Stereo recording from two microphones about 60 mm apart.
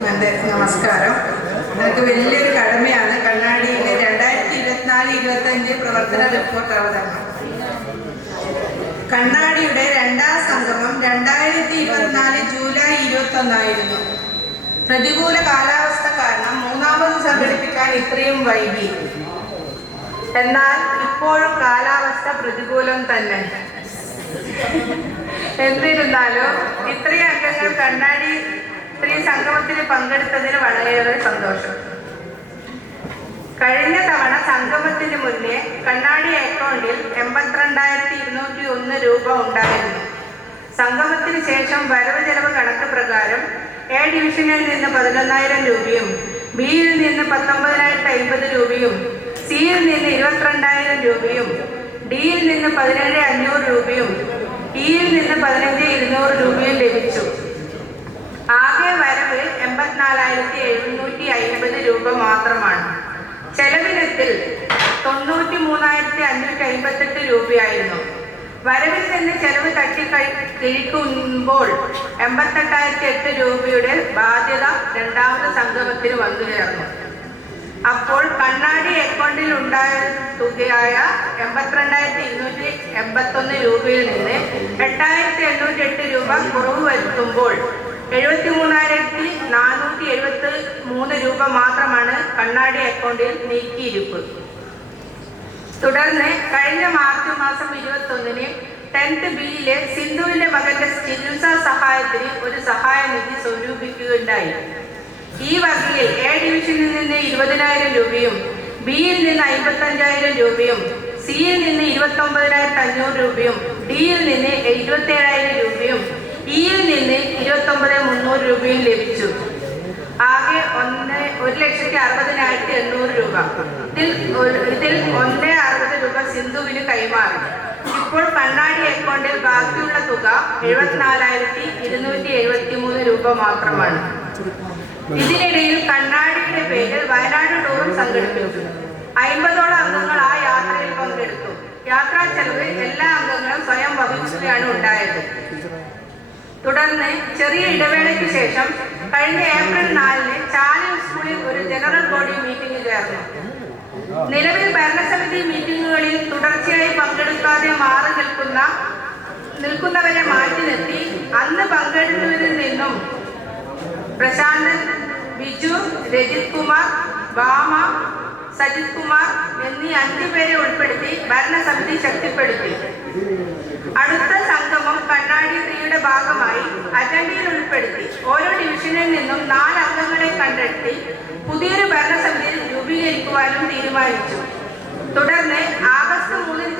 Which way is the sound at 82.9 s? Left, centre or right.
Centre.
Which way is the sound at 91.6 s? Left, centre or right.
Centre.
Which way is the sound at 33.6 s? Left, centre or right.
Centre.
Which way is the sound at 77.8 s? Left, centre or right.
Centre.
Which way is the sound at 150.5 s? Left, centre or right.
Centre.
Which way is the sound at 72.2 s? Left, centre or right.
Centre.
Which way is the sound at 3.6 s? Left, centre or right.
Left.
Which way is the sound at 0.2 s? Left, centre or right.
Left.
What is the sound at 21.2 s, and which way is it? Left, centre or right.
A woman's voice, centre.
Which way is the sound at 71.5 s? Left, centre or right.
Right.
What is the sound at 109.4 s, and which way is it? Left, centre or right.
A man's voice, centre.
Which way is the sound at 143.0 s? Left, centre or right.
Centre.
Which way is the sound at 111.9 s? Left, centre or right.
Centre.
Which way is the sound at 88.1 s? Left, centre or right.
Centre.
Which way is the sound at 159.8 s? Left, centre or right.
Centre.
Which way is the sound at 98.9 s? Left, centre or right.
Centre.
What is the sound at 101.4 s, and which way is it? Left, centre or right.
A man's voice, centre.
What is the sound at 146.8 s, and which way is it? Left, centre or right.
A woman's voice, centre.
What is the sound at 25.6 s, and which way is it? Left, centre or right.
A woman's voice, centre.